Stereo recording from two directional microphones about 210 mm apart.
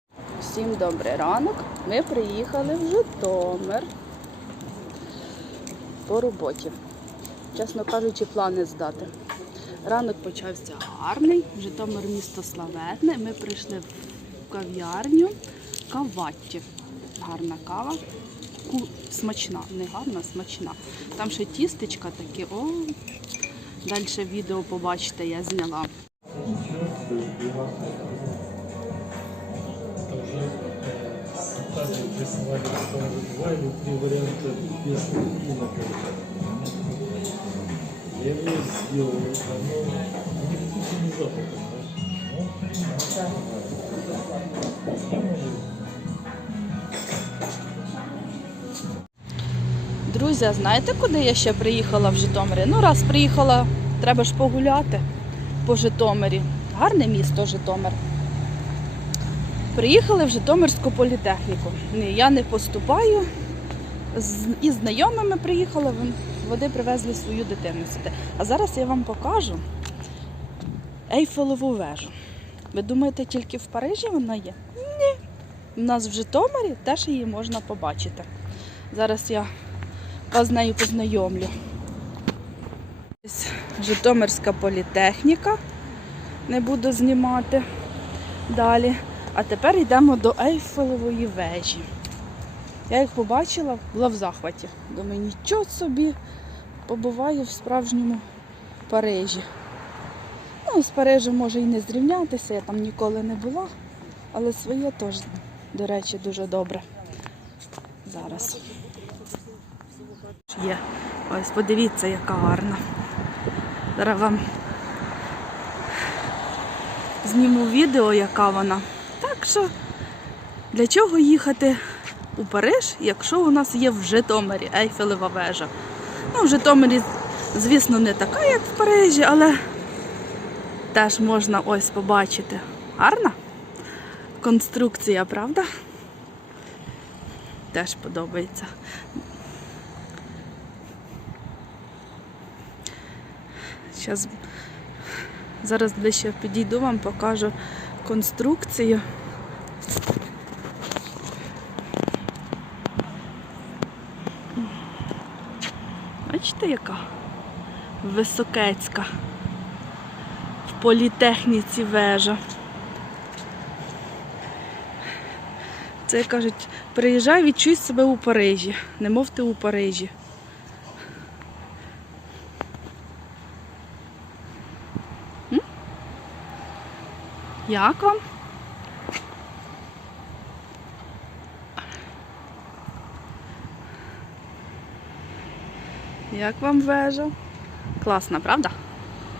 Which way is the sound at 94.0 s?
5° right (ahead or behind).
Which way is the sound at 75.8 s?
Centre (ahead or behind).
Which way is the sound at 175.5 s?
5° right (ahead or behind).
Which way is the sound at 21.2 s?
Centre (ahead or behind).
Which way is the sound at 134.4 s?
5° right (ahead or behind).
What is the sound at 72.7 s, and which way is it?
Speech, 5° right (ahead or behind).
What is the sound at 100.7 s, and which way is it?
Speech, 20° right (ahead or behind).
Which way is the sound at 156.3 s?
10° right (ahead or behind).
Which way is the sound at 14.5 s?
Centre (ahead or behind).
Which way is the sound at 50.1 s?
5° left (ahead or behind).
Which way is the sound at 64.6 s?
5° right (ahead or behind).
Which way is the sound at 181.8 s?
Centre (ahead or behind).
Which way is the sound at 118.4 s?
Centre (ahead or behind).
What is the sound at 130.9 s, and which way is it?
Speech, 5° right (ahead or behind).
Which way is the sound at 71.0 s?
5° right (ahead or behind).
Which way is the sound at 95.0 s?
15° right (ahead or behind).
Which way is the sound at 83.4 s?
Centre (ahead or behind).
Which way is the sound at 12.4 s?
Centre (ahead or behind).